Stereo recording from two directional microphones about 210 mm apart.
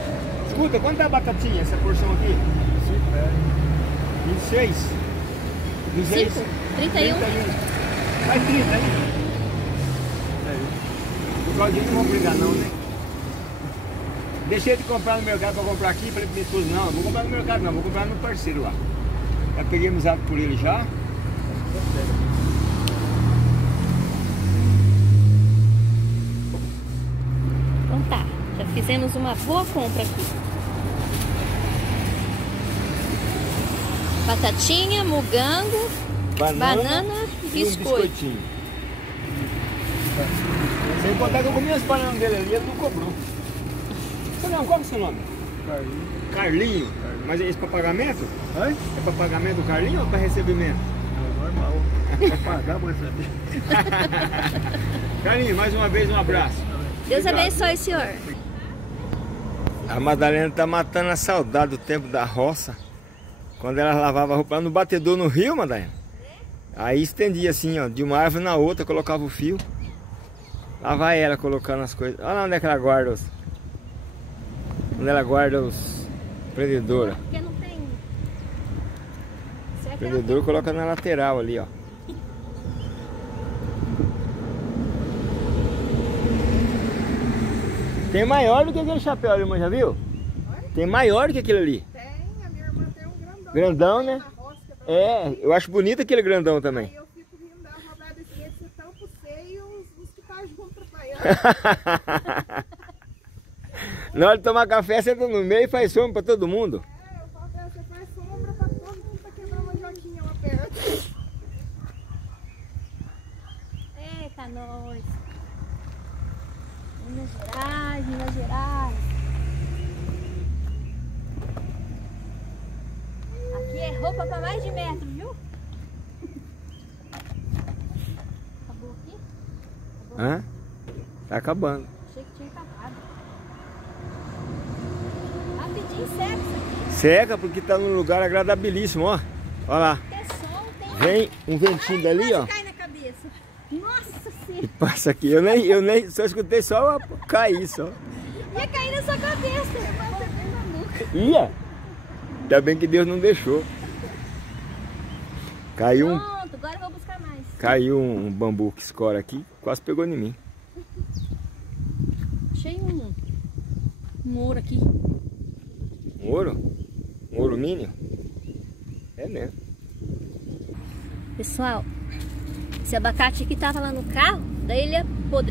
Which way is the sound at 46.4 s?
50° right (ahead or behind).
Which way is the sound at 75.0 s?
10° right (ahead or behind).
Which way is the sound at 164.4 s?
55° left (ahead or behind).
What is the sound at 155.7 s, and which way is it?
Speech, 15° right (ahead or behind).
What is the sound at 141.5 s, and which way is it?
Speech, 25° right (ahead or behind).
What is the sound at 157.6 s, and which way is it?
Speech, 10° right (ahead or behind).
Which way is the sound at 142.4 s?
55° left (ahead or behind).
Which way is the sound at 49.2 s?
50° right (ahead or behind).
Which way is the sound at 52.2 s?
15° right (ahead or behind).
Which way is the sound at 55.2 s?
55° right (ahead or behind).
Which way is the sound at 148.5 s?
5° left (ahead or behind).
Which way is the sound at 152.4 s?
10° right (ahead or behind).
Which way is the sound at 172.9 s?
10° right (ahead or behind).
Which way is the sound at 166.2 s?
5° right (ahead or behind).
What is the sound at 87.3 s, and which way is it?
Vehicle, 55° left (ahead or behind).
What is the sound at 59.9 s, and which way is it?
Speech, centre (ahead or behind).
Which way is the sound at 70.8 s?
5° right (ahead or behind).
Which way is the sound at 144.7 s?
10° right (ahead or behind).